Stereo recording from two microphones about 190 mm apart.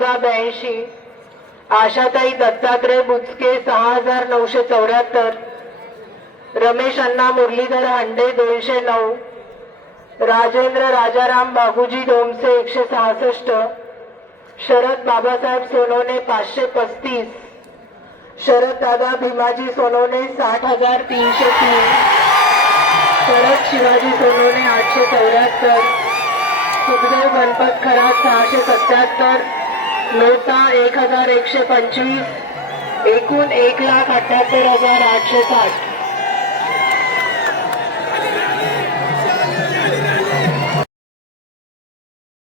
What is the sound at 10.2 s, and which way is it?
A man's voice, 10° left (ahead or behind).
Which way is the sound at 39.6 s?
65° left (ahead or behind).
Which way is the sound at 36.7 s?
50° left (ahead or behind).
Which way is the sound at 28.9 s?
70° left (ahead or behind).